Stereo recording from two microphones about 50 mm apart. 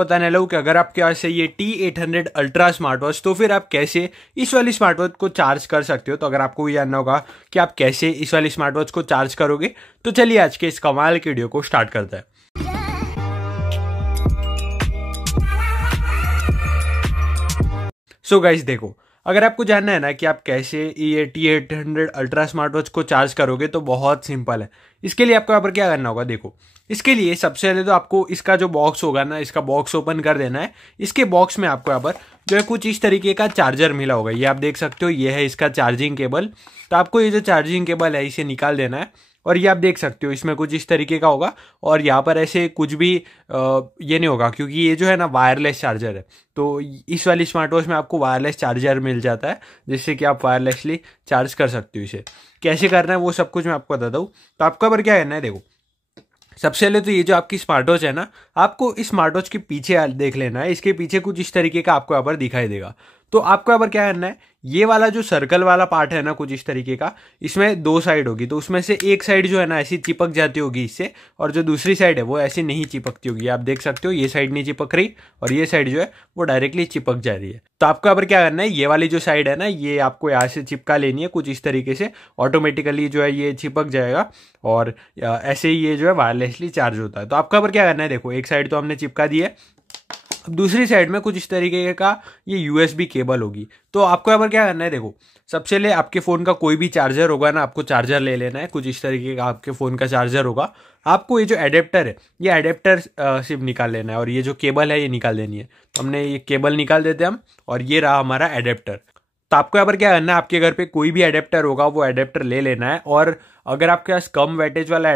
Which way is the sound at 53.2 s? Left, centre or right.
Centre.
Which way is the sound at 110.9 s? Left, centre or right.
Left.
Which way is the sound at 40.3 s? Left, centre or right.
Centre.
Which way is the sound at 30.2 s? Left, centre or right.
Centre.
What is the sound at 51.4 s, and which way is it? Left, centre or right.
Speech, centre.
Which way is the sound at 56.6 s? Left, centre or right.
Centre.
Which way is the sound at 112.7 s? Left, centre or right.
Right.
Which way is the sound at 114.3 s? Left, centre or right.
Centre.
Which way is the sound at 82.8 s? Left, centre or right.
Centre.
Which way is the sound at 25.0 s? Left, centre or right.
Right.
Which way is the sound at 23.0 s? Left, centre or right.
Centre.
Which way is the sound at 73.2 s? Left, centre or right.
Centre.